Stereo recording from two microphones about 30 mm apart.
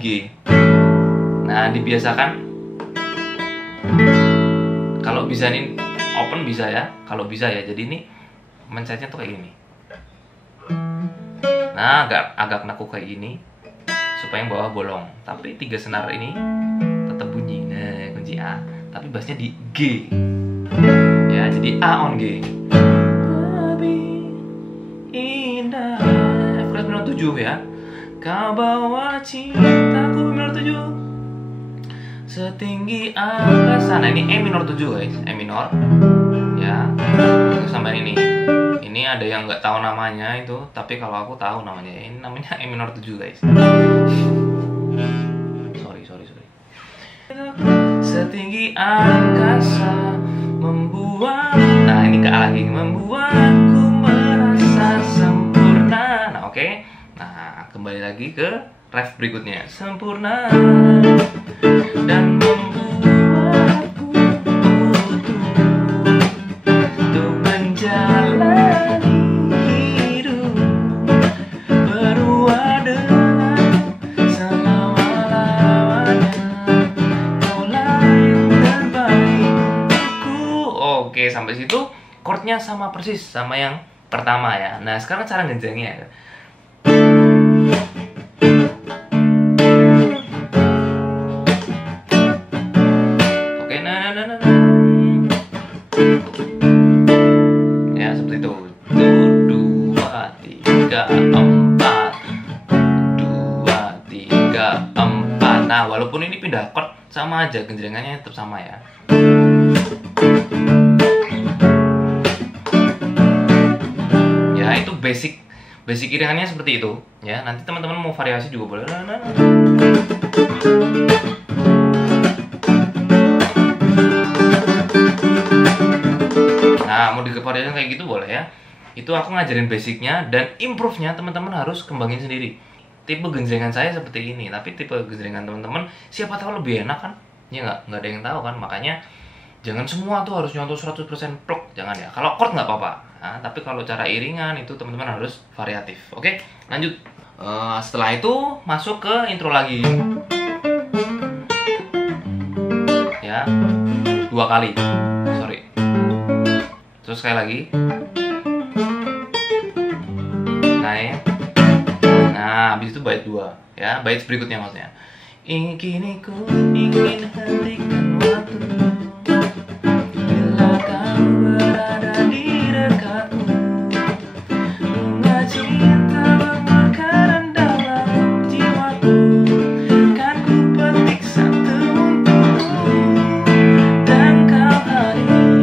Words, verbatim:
G. Nah, dibiasakan. Kalau bisa nih open bisa ya, kalau bisa ya. Jadi ini mencetnya tuh kayak gini. Nah, agak agak nekuk kayak gini supaya yang bawah bolong. Tapi tiga senar ini tetap bunyi. Nah, kunci A. Tapi bassnya di G. Ya, jadi A on G. Lebih indah. F flat minor tujuh ya. Kau bawa cintaku minor tujuh setinggi angkasa. Nah, ini E minor tujuh guys, E minor. Ya. Terus sama ini. Ini ada yang nggak tahu namanya itu, tapi kalau aku tahu namanya. Ini namanya E minor tujuh guys. Sorry, sorry, sorry. Setinggi angkasa membuat. Nah, ini ke A lagi. Membuatku merasa sempurna. Nah, oke. Okay. Nah, kembali lagi ke ref berikutnya. Sempurna dan membuatku utuh untuk menjalani hidup berdua dengan selama-lamanya. Kaulah yang terbaikku. Oke, sampai situ chordnya sama persis sama yang pertama ya. Nah, sekarang cara ngenjangnya. Ya, seperti itu. Dua, tiga, empat. Dua, tiga, empat. Nah, walaupun ini pindah chord sama aja, genjrengannya tetap sama ya. Ya, itu basic basic iringannya seperti itu ya. Nanti teman-teman mau variasi juga boleh. Nah, mau divariasikan kayak gitu boleh ya. Itu aku ngajarin basicnya, dan improve-nya teman-teman harus kembangin sendiri. Tipe genjrengan saya seperti ini, tapi tipe genjrengan teman-teman siapa tahu lebih enak kan? Ya nggak, nggak ada yang tahu kan. Makanya jangan semua tuh harus nyontoh seratus persen plok, jangan ya. Kalau chord nggak apa-apa, nah, tapi kalau cara iringan itu teman-teman harus variatif. Oke, lanjut. Uh, setelah itu masuk ke intro lagi. Ya, dua kali. Sorry. Terus sekali lagi. Naik. Nah, habis itu bait dua. Ya, bait berikutnya maksudnya. Ingin ku ingin hentikan waktu bila kau berada di dekatku. Bunga cinta bermekaran dalam jiwaku. Kan ku petik satu untukmu dan kau hadir.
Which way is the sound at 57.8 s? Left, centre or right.
Centre.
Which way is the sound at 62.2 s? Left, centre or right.
Centre.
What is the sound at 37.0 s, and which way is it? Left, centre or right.
Speech, centre.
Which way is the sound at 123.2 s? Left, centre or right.
Centre.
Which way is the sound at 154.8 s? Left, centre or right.
Centre.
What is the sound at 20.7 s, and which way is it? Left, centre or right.
Music, centre.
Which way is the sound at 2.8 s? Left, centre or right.
Centre.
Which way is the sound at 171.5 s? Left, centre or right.
Centre.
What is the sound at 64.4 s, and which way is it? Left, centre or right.
Guitar, centre.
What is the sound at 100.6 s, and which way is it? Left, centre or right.
Music, centre.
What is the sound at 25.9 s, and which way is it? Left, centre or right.
Music, left.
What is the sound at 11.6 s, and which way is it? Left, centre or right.
Speech, centre.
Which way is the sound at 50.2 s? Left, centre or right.
Left.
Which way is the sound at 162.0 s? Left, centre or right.
Centre.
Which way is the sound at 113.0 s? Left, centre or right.
Centre.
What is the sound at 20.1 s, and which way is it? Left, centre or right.
Speech, centre.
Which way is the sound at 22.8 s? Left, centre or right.
Centre.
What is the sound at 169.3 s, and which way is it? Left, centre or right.
Music, left.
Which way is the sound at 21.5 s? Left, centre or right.
Centre.